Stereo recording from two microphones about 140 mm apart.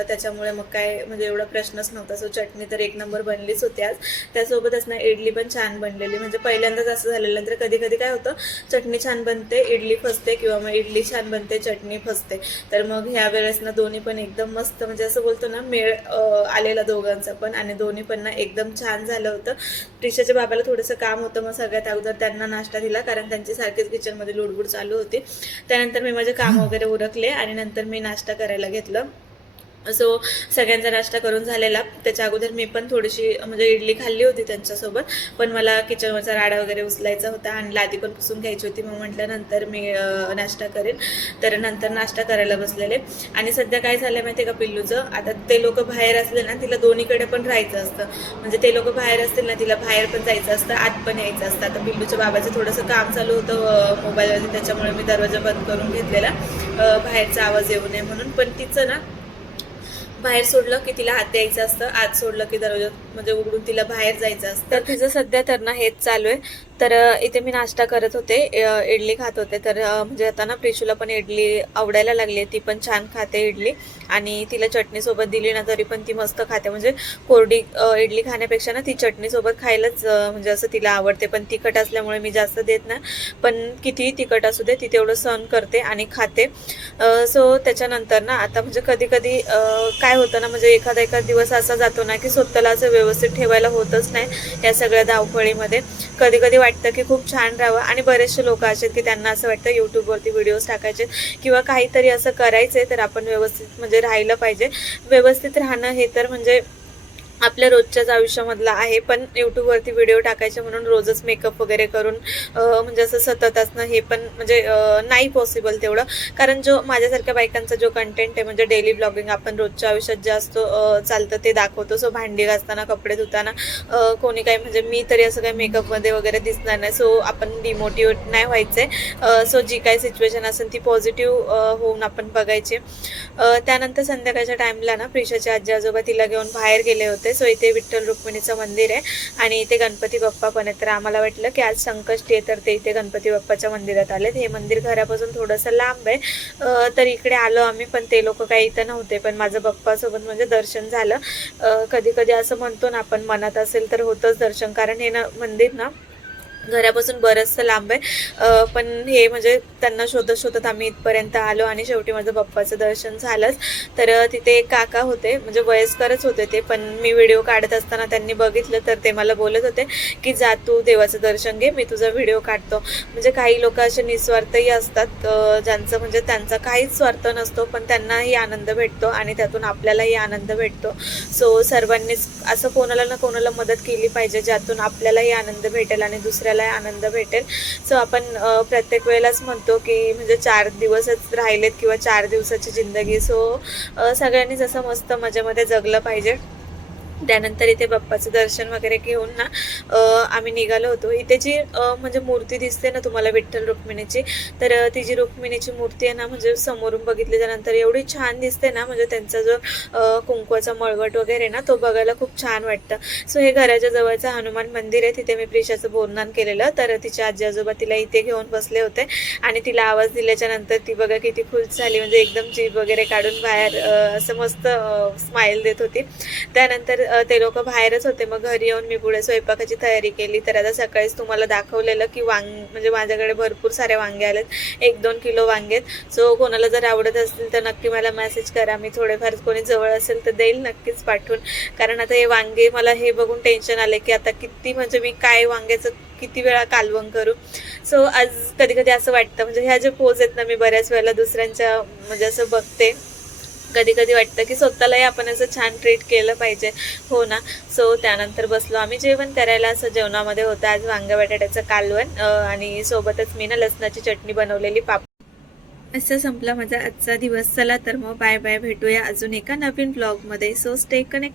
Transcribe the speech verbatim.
त्याच्यामुळे मग काय म्हणजे एवढा प्रश्नच नव्हता. सो चटणी तर एक नंबर बनलीच होती आज. त्यासोबतच ना इडली पण छान बनलेली. म्हणजे पहिल्यांदाच असं झालेलं. तर कधी कधी काय होतं, चटणी छान बनते, इडली फसते, किंवा मग इडली छान बनते, चटणी फसते. तर मग ह्या वेळेस ना दोन्ही पण एकदम मस्त, म्हणजे असं बोलतो ना मेळ आलेला दोघांचा पण, आणि दोन्ही पण ना एकदम छान झालं होतं. प्रिशाच्या बाबाला थोडंसं काम होतं, मग सगळ्यात अगोदर त्यांना नाश्ता दिला, कारण त्यांची सारखीच किचनमध्ये लुडबुड चालू होती. त्यानंतर मी माझे काम वगैरे उरकले आणि नंतर मी नाश्ता करायला घेतलं. सो सगळ्यांचा नाश्ता करून झालेला. त्याच्या अगोदर मी पण थोडीशी म्हणजे इडली खाल्ली होती त्यांच्यासोबत, पण मला किचनवरचा राडा वगैरे उचलायचा होता आणि लादी पण पुसून घ्यायची होती. मग म्हटलं नंतर मी नाश्ता करेन. तर नंतर नाश्ता करायला बसलेले. आणि सध्या काय झालं माहिती आहे का पिल्लूचं, आता ते लोक बाहेर असले ना, तिला दोन्हीकडे पण राहायचं असतं. म्हणजे ते लोक बाहेर असतील ना, तिला बाहेर पण जायचं असतं, आत पण यायचं असतं. आता पिल्लूच्या बाबाचं थोडंसं काम चालू होतं मोबाईलवरती, त्याच्यामुळे मी दरवाजा बंद करून घेतलेला बाहेरचा आवाज येऊ नये म्हणून. पण तिचं ना बाहेर सोडलं की तिला आत यायचं असतं, आत सोडलं की दरवाजा म्हणजे उघडून तिला बाहेर जायचं असतं. तर तिचं सध्या तर ना हेच चालू आहे. तर इथे मी नाश्ता करत होते, इडली खात होते. तर म्हणजे आता ना प्रिशूला पण इडली आवडायला लागली, ती पण छान खाते इडली. आणि तिला चटणीसोबत दिली ना तरी पण ती मस्त खाते. म्हणजे कोरडी इडली खाण्यापेक्षा ना ती चटणीसोबत खायलाच म्हणजे असं तिला आवडते. पण तिखट असल्यामुळे मी जास्त देत ना, पण कितीही तिखट असू दे ती तेवढं सहन करते आणि खाते. सो त्याच्यानंतर ना आता म्हणजे कधी कधी काय होतं ना, म्हणजे एखादा एखादा दिवस असा जातो ना की स्वतःला असं व्यवस्थित ठेवायला होतच नाही या सगळ्या धावपळीमध्ये. कधी कधी वाटतं की खूप छान राहावं. आणि बरेचसे लोक असे की त्यांना असं वाटतं यूट्यूबवरती व्हिडिओज टाकायचे किंवा काहीतरी असं करायचं, तर आपण व्यवस्थित म्हणजे राहिलं पाहिजे. व्यवस्थित राहणं हे तर म्हणजे आपल्या रोजच्याच आयुष्यामधला आहे. पण यूट्यूबवरती व्हिडिओ टाकायचे म्हणून रोजच मेकअप वगैरे करून म्हणजे असं सतत असणं हे पण म्हणजे नाही पॉसिबल तेवढं. कारण जो माझ्यासारख्या बायकांचा जो कंटेंट आहे म्हणजे डेली ब्लॉगिंग, आपण रोजच्या आयुष्यात जास्त चालतं ते दाखवतो. सो भांडी घासताना, कपडे धुताना कोणी काही म्हणजे मी तरी असं काही मेकअपमध्ये वगैरे दिसणार नाही. सो आपण डिमोटिवेट नाही व्हायचे. सो जी काही सिच्युएशन असेल ती पॉझिटिव्ह होऊन आपण बघायचे. त्यानंतर संध्याकाळच्या टाईमला ना प्रिशाचे आजी आजोबा तिला घेऊन बाहेर गेले होते. सो इथे विठ्ठल रुक्मिणीचं मंदिर आहे आणि इथे गणपती बाप्पा पण आहे. तर आम्हाला वाटलं की आज संकष्टी आहे तर ते इथे गणपती बाप्पाच्या मंदिरात आलेत. हे मंदिर घरापासून थोडंसं लांब आहे, तर इकडे आलो आम्ही. पण ते लोक काही इथं नव्हते, पण माझं बाप्पासोबत म्हणजे दर्शन झालं. कधी कधी असं म्हणतो ना आपण, मनात असेल तर होतंच दर्शन. कारण हे ना मंदिर ना घरापासून बरंचसं लांब आहे, पण हे म्हणजे त्यांना शोधत शोधत आम्ही इथपर्यंत आलो आणि शेवटी माझं बाप्पाचं दर्शन झालंच. तर तिथे एक काका होते, म्हणजे वयस्करच होते ते, पण मी व्हिडिओ काढत असताना त्यांनी बघितलं तर ते मला बोलत होते की जा तू देवाचं दर्शन घे, मी तुझा व्हिडिओ काढतो. म्हणजे काही लोक असे निस्वार्थही असतात ज्यांचं म्हणजे त्यांचा काहीच स्वार्थ नसतो, पण त्यांनाही आनंद भेटतो आणि त्यातून आपल्यालाही आनंद भेटतो. सो सर्वांनीच असं कोणाला ना कोणाला मदत केली पाहिजे ज्यातून आपल्यालाही आनंद भेटेल आणि दुसऱ्या आनंद भेटेल. सो आपण प्रत्येक वेळेलाच म्हणतो की म्हणजे चार दिवसच राहिलेत किंवा चार दिवसाची जिंदगी. सो सगळ्यांनीच असं मस्त मजेमध्ये जगलं पाहिजे. त्यानंतर इथे बाप्पाचं दर्शन वगैरे घेऊन ना आम्ही निघालो होतो. इथे जी म्हणजे मूर्ती दिसते ना तुम्हाला विठ्ठल रुक्मिणीची, तर ती जी रुक्मिणीची मूर्ती आहे ना म्हणजे समोरून बघितली त्यानंतर एवढी छान दिसते ना, म्हणजे त्यांचा जो कुंकवाचा मळवट वगैरे ना तो बघायला खूप छान वाटतं. सो हे घराच्या जवळचं हनुमान मंदिर आहे. तिथे मी प्रिशाचं बोरनान केलेलं, तर तिच्या आजी आजोबा तिला इथे घेऊन बसले होते आणि तिला आवाज दिल्याच्या नंतर ती बघा किती खुश झाली. म्हणजे एकदम जीभ वगैरे काढून बाहेर असं मस्त स्माईल देत होती. त्यानंतर ते लोक बाहेरच होते. मग घरी येऊन मी पुढे स्वयंपाकाची तयारी केली. तर आता सकाळीच तुम्हाला दाखवलेलं की वांग म्हणजे माझ्याकडे भरपूर सारे वांगे आलेत, एक दोन किलो वांगेत. सो कोणाला जर आवडत असतील तर नक्की मला मेसेज करा, मी थोडेफार कोणी जवळ असेल तर देईल नक्कीच पाठवून. कारण आता हे वांगे मला हे बघून टेन्शन आले की आता किती म्हणजे मी काय वांग्याचं किती वेळा कालवण करू. सो आज कधी कधी असं वाटतं म्हणजे ह्या जे पोज आहेत ना मी बऱ्याच वेळेला दुसऱ्यांच्या म्हणजे असं बघते, कधी कधी वाटतं की स्वतःलाही आपण असं छान ट्रीट केलं पाहिजे, हो ना. सो त्यानंतर बसलो आम्ही जेवण करायला. असं जेवणामध्ये होतं आज वांगा बटाट्याचं कालवण आणि सोबतच मी ना लसणाची चटणी बनवलेली, पापड. असं संपला माझा आजचा दिवस. चला तर मग बाय बाय, भेटूया अजून एका नवीन ब्लॉगमध्ये. So stay connect.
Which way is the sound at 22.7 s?
20° left (ahead or behind).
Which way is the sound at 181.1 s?
Centre (ahead or behind).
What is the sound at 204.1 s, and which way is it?
A woman's voice, centre (ahead or behind).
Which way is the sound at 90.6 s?
Centre (ahead or behind).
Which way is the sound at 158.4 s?
Centre (ahead or behind).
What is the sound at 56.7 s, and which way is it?
A woman's voice, 10° left (ahead or behind).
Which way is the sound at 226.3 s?
Centre (ahead or behind).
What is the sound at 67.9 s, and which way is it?
A woman's voice, centre (ahead or behind).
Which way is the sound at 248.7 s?
Centre (ahead or behind).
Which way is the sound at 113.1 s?
Centre (ahead or behind).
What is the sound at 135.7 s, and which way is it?
Speech, centre (ahead or behind).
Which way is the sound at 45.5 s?
10° left (ahead or behind).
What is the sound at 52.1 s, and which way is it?
A woman's voice, 10° left (ahead or behind).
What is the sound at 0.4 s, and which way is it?
A woman's voice, 20° left (ahead or behind).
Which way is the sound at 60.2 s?
15° left (ahead or behind).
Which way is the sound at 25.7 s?
10° left (ahead or behind).